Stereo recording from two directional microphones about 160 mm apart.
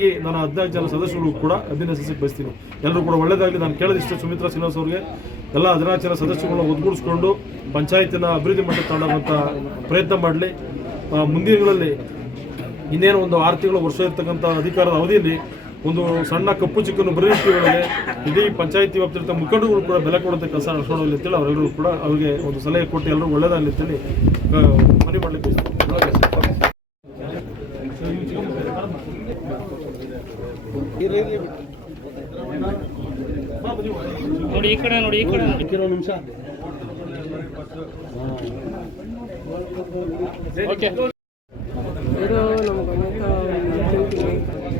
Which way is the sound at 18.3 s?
20° right (ahead or behind).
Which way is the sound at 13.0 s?
15° right (ahead or behind).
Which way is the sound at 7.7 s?
20° right (ahead or behind).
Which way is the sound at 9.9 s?
20° right (ahead or behind).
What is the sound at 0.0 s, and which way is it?
A man's voice, 15° right (ahead or behind).